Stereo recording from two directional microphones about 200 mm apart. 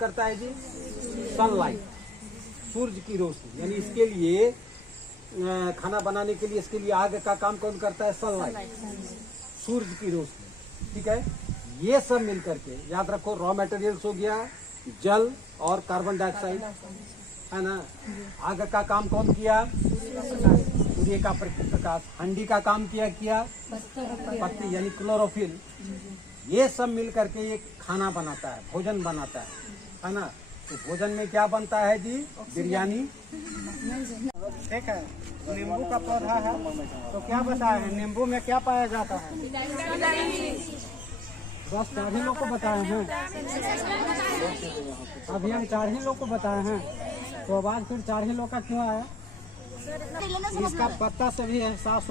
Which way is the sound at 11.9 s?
10° right (ahead or behind).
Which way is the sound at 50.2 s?
15° right (ahead or behind).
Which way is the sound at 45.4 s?
Centre (ahead or behind).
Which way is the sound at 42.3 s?
5° left (ahead or behind).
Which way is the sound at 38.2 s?
10° left (ahead or behind).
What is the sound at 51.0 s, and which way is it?
Speech, 50° left (ahead or behind).